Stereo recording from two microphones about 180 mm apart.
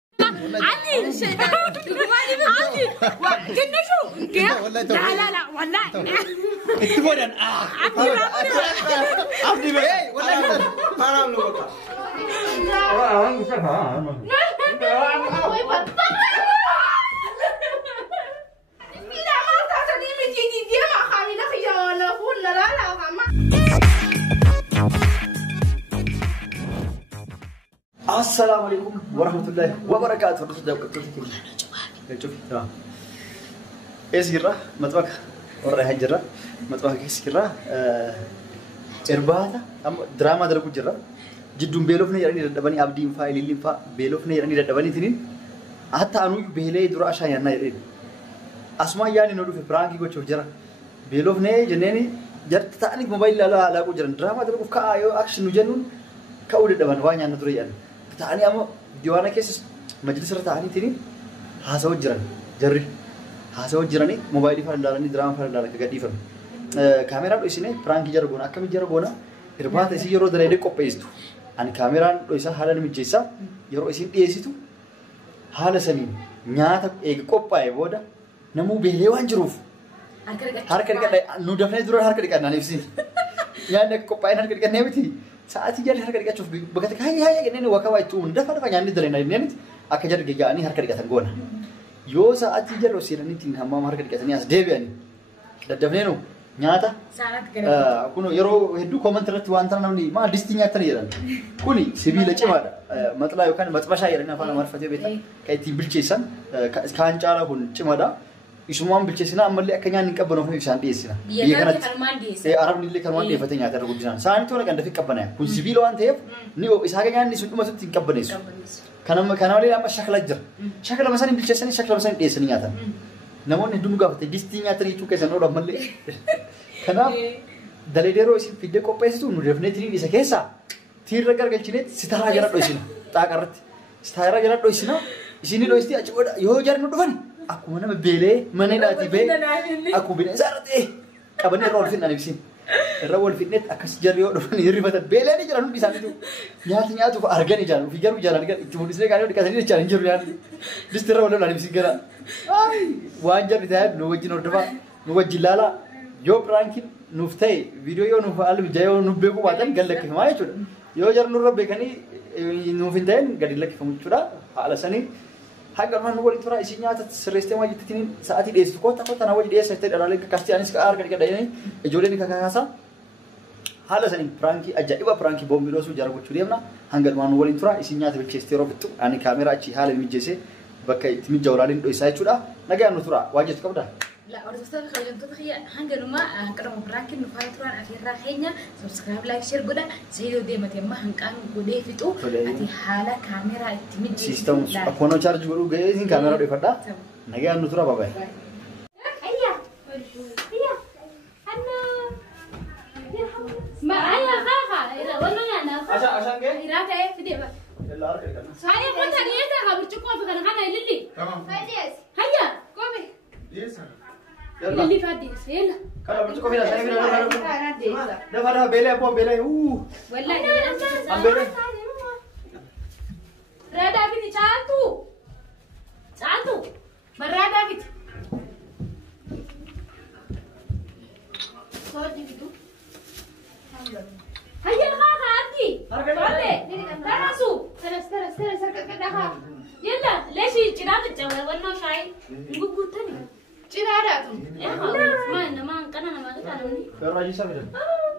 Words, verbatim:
عادي شيطان عادي كنا شو لا لا لا والله اكتبوا لنا اه عبدي بيه والله حرام لو بقى اه انا شايفها السلام عليكم ورحمة الله وبركاته. بس ده وقت كذي. شوف تمام. إيش كرا؟ متوقع ورا هجرة. متوقع إيش كرا؟ إربعة أم دراما ده لكو جرا. جدّم بيلوفني يعني ردباني عبدي مفا إللي مفا بيلوفني يعني ردباني تنين. حتى أنو بهلي درا أشياء يعني يرين. أسماء يعني نودو في برانكي كو شوف جرا. بيلوفني جنني جرت تاني موبايل لا لا لا كو جرا. دراما ده لكو كأيو أكشن نجنون كأول ردبان وانيا ندري يعني. تاني أما ديوانا كيس مجلس رتاني تاني هاسو جراني جري هاسو جراني موبايلي فان داراني درام فان داراني كذا ديفرن كاميرا لو إسنة برانكي جرغونا كم جرغونا إربعة إسي يرو دريدة كوبيستو أنا كاميرا لو إسا حالا نمجيسا يرو إسين إيسيتو حالا سنين نياتا إيك كوباي بودا نمو بهليوان جروف هاركر كذا نودفني درو هاركر كذا نانيفسين يعني كوباي هاركر كذا نبتي saat jadi harga kita coba begitu kaya kaya ini wakawai tu unda pada banyak ni dari ini akan jadi gaya ini harga kita guna yo saat jadi rosiran ini tinggal mama harga kita ni as dewi ini dah dewi nu nyata aku nu yoro hidu komentar tu antara nanti mah distingnya teriran kuni sibila cuma matlah yo kan matlah saya ini apa nama marfati beta kayak timbul cesan kan cara pun cuma dah isumam bilcesina amalli akanya niqabano fu isaan deesina biye kanat ee arab nille kalman deefatanya tar guddisan saani tola kan dafi qabana kun sibilo antef ni o isaganya ni suduma sut tinqabanesu kanam kanawli amma shakla jir shakla masani bilcesani shakla masani deesani yata namon dum gafate distinya tari tu kesan ro amalli kana daledero isin fidde qopheessitu nu definitely isa keessa tirra gargalchinet sitara jara doisina taqarratti sitara jara doisina isini doisti achi oda yo jar nu dufani aku mana bebele mana dah tiba aku bina zarat eh kabarnya roll fit nanti sini roll fitnet akas jari orang ni ribat bebele ni jalan di sana tu nyata nyata tu harga ni jalan figure jalan kan cuma di sini kan di kasih ni challenge jalan di sini roll nanti sini kira wajar di sana nu wajib nu dapat nu wajib lala yo prankin nu ftai video yo nu faal jayo nu bego batan galak kemana cuda yo jalan nu rabbe kani nu fintain galak kamu cuda alasan ni hagar man wali tura isinya tat sereste wajib tinin saat ini es kota kota na wajib es tadi ada lagi kastianis ke arga kada ini ejole ni kakasa hala sani pranki aja iba pranki bombi rosu jarago churiyamna hangar man wali tura isinya tat chestero bitu ani kamera chi hala mi jese bakai timi jawlalin do isai chuda naga anu tura wajib kabda لا أرجو استاذ خلينا نتخيل هنقول ما كلام براكين نفايتوا عن أخير راحينا سبسكرايب لايك شير قدا زيدو دي ما تيما هنكان قدي فيتو أتي حالة كاميرا تمد سيستم أكونو charge برو جايين كاميرا دي فدا نجي أنو ترى بابا هيا هيا أنا ما أنا خاخا إذا ولا أنا عشان عشان كده إذا كده في دي لا أركض saya pun tadi ya tak habis cukup karena kan ada lili tamam هيا قومي yes اللي فاديس يلا كلا بتشوفوا فينا شايفين ولا ده فرها بيله ابو بيله اوه والله ام بيله رادا فيني چالتو چالتو برادا فيت صوتي فيتو هيا الغاغا عندي ربي تراسو ترس ترس ترس كده يلا ليش جراد الجوال ولا شاي نقول تاني Cina ada tu. Ya, mana mana kan nama kita ni. Ferrari sama dah.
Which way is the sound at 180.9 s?
10° right (ahead or behind).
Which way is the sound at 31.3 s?
35° left (ahead or behind).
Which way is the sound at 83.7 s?
10° right (ahead or behind).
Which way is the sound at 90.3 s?
10° right (ahead or behind).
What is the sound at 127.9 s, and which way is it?
A man's voice, 10° right (ahead or behind).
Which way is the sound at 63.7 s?
5° right (ahead or behind).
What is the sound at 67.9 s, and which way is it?
A woman's voice, centre (ahead or behind).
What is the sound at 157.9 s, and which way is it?
Speech, 5° right (ahead or behind).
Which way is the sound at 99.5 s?
15° right (ahead or behind).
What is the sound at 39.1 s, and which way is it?
A man's voice, 5° right (ahead or behind).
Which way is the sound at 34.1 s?
Centre (ahead or behind).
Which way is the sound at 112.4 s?
Centre (ahead or behind).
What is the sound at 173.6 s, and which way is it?
Speech, 10° right (ahead or behind).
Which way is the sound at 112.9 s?
5° right (ahead or behind).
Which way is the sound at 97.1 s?
20° left (ahead or behind).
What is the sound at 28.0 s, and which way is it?
Speech, 10° right (ahead or behind).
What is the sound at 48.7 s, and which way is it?
A man's voice, 5° right (ahead or behind).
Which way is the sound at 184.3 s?
20° left (ahead or behind).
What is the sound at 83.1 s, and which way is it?
Chuckle, 25° left (ahead or behind).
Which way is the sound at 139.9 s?
10° right (ahead or behind).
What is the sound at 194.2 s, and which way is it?
Speech, 10° right (ahead or behind).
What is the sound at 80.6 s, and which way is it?
A woman's voice, 5° right (ahead or behind).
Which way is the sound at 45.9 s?
5° right (ahead or behind).